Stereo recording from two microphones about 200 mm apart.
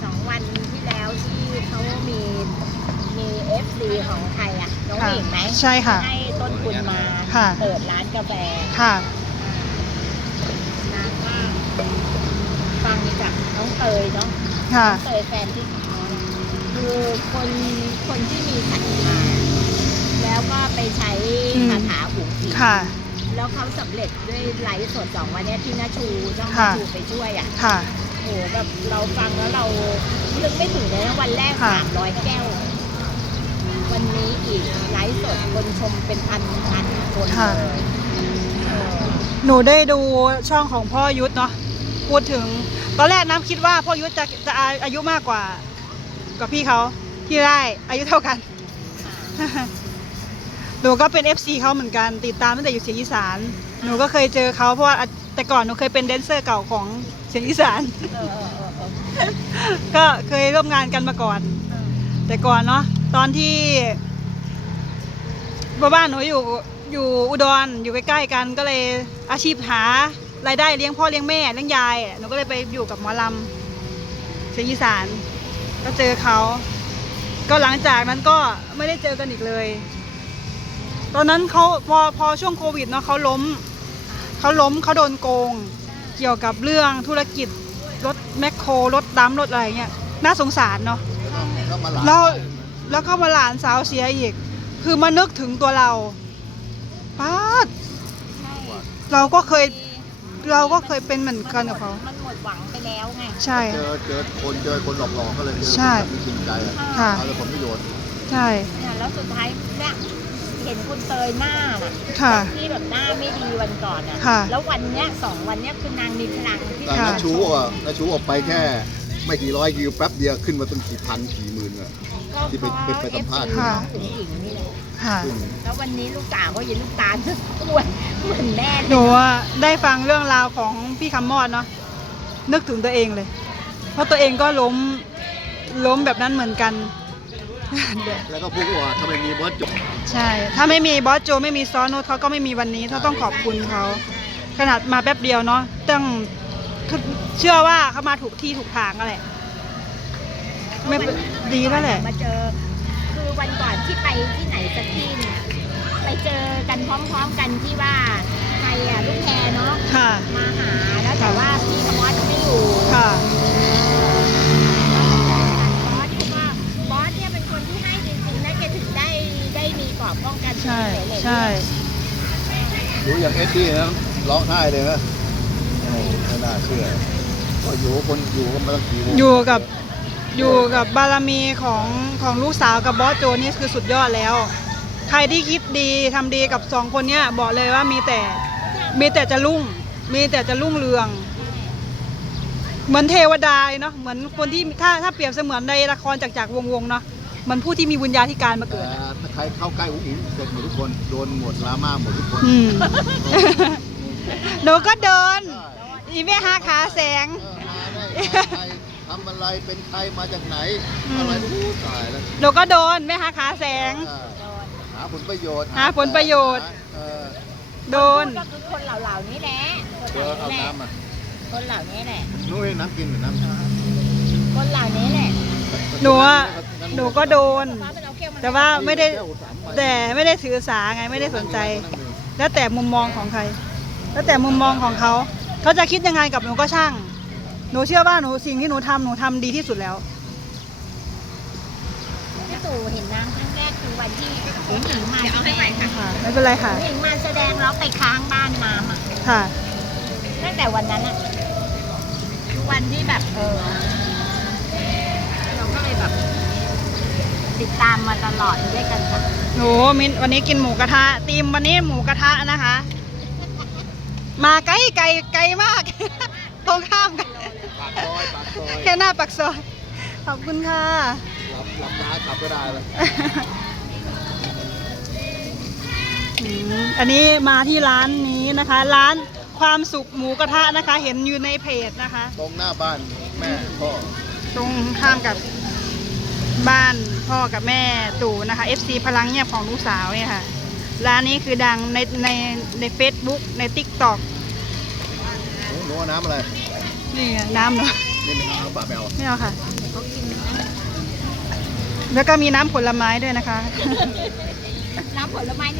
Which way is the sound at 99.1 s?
5° left (ahead or behind).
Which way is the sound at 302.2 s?
10° right (ahead or behind).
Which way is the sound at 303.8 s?
20° right (ahead or behind).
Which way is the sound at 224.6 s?
25° right (ahead or behind).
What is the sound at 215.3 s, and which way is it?
Speech, 15° left (ahead or behind).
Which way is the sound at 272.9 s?
10° right (ahead or behind).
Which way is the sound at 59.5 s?
5° right (ahead or behind).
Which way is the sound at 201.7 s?
10° left (ahead or behind).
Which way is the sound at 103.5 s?
Centre (ahead or behind).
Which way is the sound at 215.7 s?
Centre (ahead or behind).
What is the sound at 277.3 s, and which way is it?
Speech, 20° right (ahead or behind).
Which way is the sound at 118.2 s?
10° left (ahead or behind).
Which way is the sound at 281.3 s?
30° left (ahead or behind).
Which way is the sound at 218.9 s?
20° right (ahead or behind).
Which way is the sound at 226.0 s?
5° right (ahead or behind).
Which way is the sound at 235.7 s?
Centre (ahead or behind).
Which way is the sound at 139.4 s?
Centre (ahead or behind).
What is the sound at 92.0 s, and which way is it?
Speech, 15° left (ahead or behind).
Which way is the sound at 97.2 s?
5° left (ahead or behind).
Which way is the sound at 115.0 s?
15° right (ahead or behind).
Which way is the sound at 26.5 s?
Centre (ahead or behind).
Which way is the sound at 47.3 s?
Centre (ahead or behind).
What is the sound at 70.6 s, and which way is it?
Speech, 5° right (ahead or behind).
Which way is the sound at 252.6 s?
5° left (ahead or behind).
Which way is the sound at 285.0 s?
5° right (ahead or behind).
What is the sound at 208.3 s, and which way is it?
Speech, 5° right (ahead or behind).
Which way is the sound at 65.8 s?
Centre (ahead or behind).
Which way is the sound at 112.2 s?
5° left (ahead or behind).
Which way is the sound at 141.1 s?
5° right (ahead or behind).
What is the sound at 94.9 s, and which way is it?
Speech, 10° left (ahead or behind).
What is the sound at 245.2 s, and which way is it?
Speech, 55° right (ahead or behind).